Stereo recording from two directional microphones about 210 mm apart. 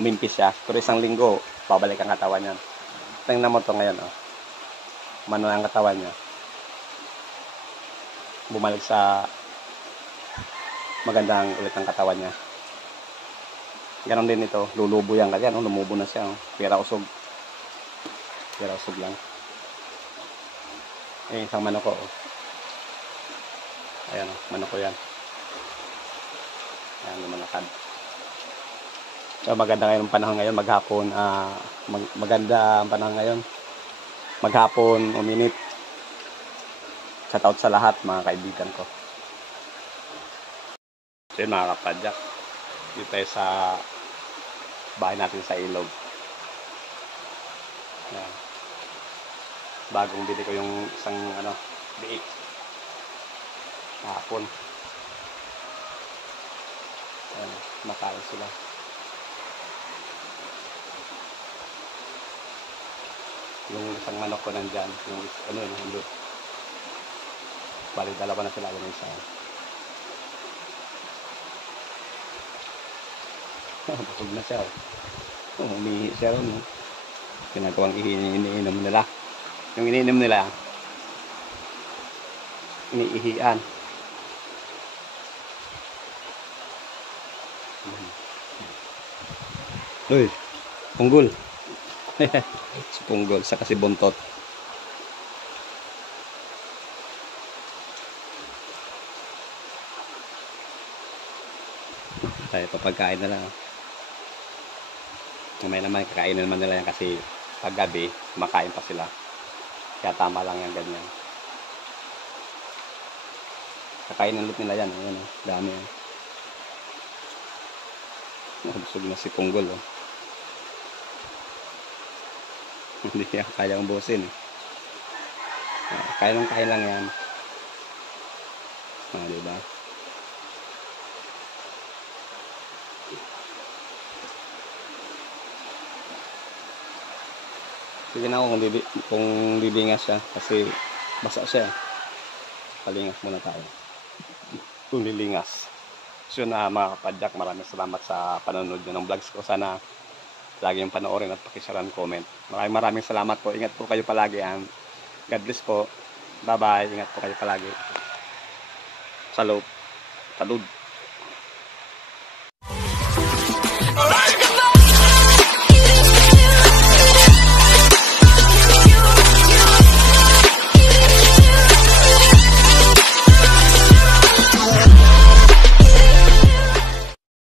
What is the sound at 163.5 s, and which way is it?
Music, centre (ahead or behind).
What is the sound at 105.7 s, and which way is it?
Speech, 55° left (ahead or behind).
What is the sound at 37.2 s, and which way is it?
Speech, 10° right (ahead or behind).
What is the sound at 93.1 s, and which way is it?
Speech, 50° left (ahead or behind).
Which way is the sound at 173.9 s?
Centre (ahead or behind).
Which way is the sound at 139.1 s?
55° left (ahead or behind).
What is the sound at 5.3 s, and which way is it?
Speech, 10° right (ahead or behind).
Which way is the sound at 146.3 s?
Centre (ahead or behind).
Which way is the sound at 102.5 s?
50° left (ahead or behind).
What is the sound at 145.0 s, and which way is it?
Speech, 15° left (ahead or behind).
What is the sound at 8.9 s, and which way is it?
Speech, 10° right (ahead or behind).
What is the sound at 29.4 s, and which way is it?
Speech, 5° right (ahead or behind).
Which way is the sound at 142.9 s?
55° left (ahead or behind).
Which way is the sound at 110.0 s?
10° right (ahead or behind).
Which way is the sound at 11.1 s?
15° right (ahead or behind).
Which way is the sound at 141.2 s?
65° left (ahead or behind).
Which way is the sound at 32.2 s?
20° right (ahead or behind).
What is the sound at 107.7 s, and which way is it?
Speech, 5° right (ahead or behind).